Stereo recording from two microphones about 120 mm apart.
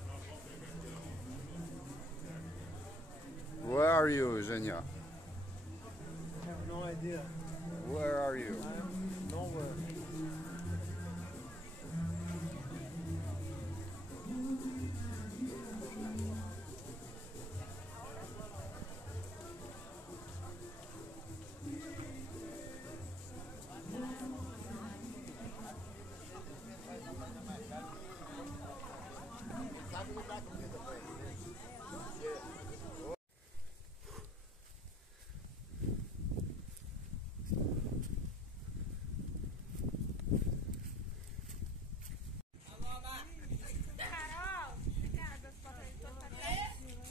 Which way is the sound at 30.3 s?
10° left (ahead or behind).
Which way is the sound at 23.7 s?
15° left (ahead or behind).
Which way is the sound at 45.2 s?
25° left (ahead or behind).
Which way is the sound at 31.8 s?
15° left (ahead or behind).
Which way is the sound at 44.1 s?
20° left (ahead or behind).